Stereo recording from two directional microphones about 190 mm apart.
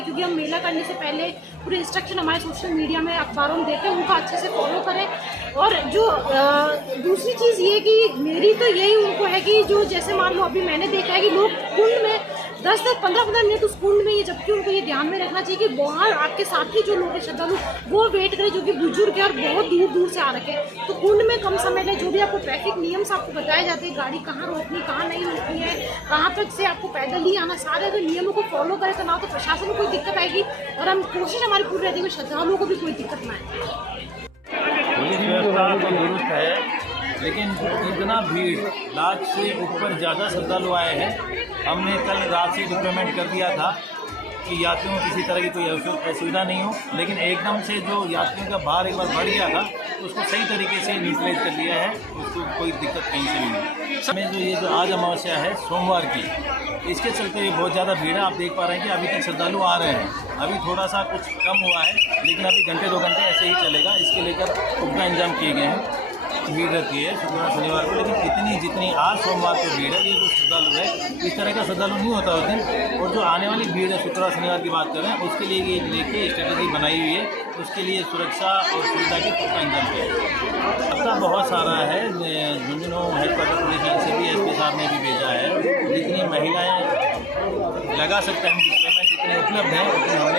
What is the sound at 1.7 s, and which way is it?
A child's voice, 10° right (ahead or behind).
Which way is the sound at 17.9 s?
15° right (ahead or behind).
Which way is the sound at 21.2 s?
15° right (ahead or behind).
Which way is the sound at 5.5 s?
15° right (ahead or behind).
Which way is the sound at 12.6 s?
15° right (ahead or behind).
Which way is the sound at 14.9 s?
10° right (ahead or behind).